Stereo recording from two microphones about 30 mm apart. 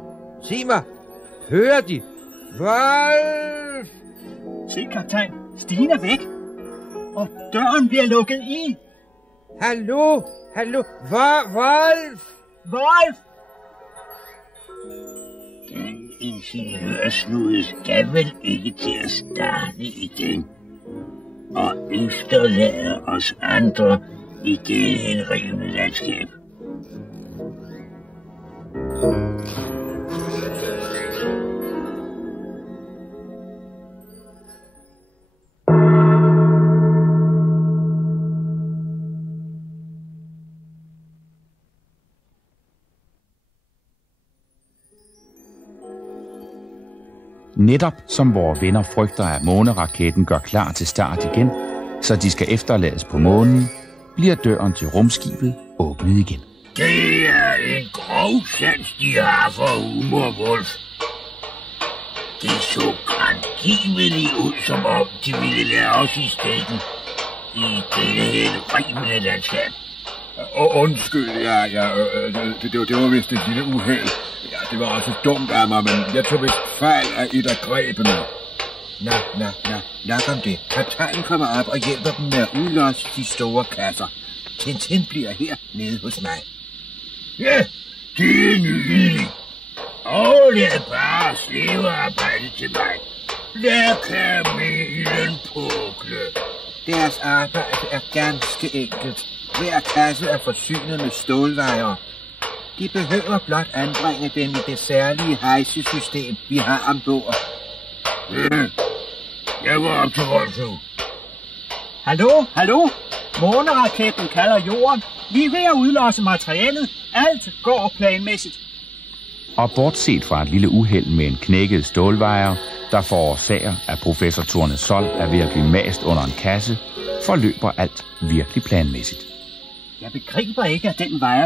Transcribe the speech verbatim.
Se mig! Hører de? Wolf! Se, kaptajn. Stine er væk. Og døren bliver lukket i. Hallo? Hallo? Hvor? Wolf? Wolf! Den ingeniørsnude skal vel ikke til at starte igen og efterlade os andre i det henrivende landskab. Netop som vores venner frygter, at måneraketten gør klar til start igen, så de skal efterlades på månen, bliver døren til rumskibet åbnet igen. Det er en grov sans, de har for humor, Wolf. Det så grandgiveligt ud, som om de ville lade os i stikken i det rivende landskab. Og undskyld, ja, ja, øh, det, det, det var vist et lille uheld. Ja, det var også dumt af mig, men jeg tog vist fejl af et af grebene. Nå, nå, nå, nok om det. Kaptajnen kommer op og hjælper dem med at udlåse de store kasser. Tintin bliver her nede hos mig. Ja, det er nydeligt. Overlad bare slævearbejdet til mig. Lad kamelen pukle. Deres arbejde er ganske enkelt. Hver kasse er forsynet med stålvejer. De behøver blot anbringe dem i det særlige hejsesystem, vi har ombord. Ja, jeg går op til Wolf. Hallo, hallo? Måneraketten kalder jorden. Vi er ved at udlåse materialet. Alt går planmæssigt. Og bortset fra et lille uheld med en knækket stålvejer, der forårsager, at professor Torne Sol er ved at blive mast under en kasse, forløber alt virkelig planmæssigt. Jeg begriber ikke, at den vejer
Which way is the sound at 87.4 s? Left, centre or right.
Left.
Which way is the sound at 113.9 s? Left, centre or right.
Left.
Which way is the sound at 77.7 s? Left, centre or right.
Left.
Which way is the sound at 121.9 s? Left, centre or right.
Left.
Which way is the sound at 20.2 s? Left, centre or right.
Left.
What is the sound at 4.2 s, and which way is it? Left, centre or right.
Music, left.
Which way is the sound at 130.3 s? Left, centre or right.
Left.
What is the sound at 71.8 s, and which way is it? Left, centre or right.
Speech, left.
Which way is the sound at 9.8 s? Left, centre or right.
Left.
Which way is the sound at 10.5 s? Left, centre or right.
Left.